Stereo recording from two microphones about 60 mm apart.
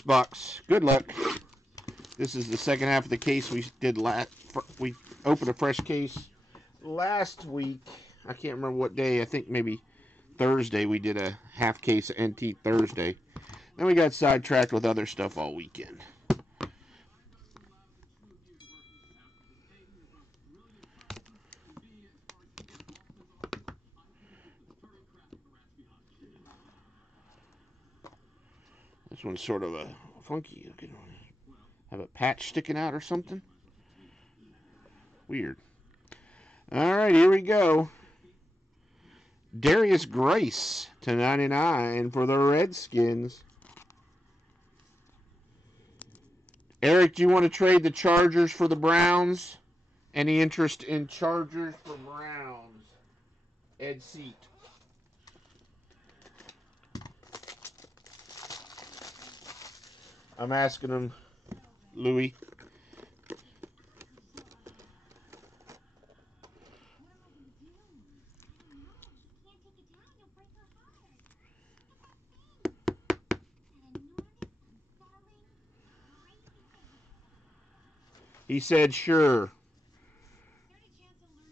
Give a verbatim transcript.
box. Good luck. This is the second half of the case we did last. We opened a fresh case last week. I can't remember what day. I think maybe Thursday we did a half case of N T Thursday. Then we got sidetracked with other stuff all weekend. This one's sort of a funky looking one. Have a patch sticking out or something? Weird. Alright, here we go. Darius Grace to ninety-nine for the Redskins. Eric, do you want to trade the Chargers for the Browns? Any interest in Chargers for Browns? Ed Seat. I'm asking him, Louis. He said, sure.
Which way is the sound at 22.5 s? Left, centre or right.
Centre.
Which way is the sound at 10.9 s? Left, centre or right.
Centre.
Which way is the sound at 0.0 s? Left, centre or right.
Centre.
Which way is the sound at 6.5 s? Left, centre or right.
Left.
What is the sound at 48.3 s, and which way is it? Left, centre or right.
Speech, centre.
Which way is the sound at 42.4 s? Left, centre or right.
Left.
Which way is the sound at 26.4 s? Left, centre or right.
Left.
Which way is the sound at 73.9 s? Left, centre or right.
Centre.